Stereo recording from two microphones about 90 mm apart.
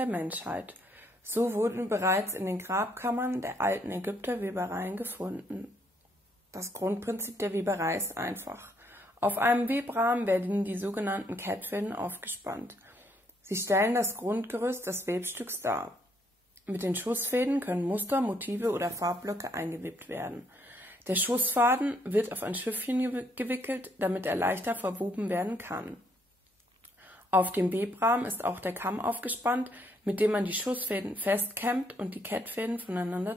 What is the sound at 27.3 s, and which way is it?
Speech, 20° right (ahead or behind).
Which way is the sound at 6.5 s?
35° right (ahead or behind).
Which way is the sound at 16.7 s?
25° right (ahead or behind).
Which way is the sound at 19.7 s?
25° right (ahead or behind).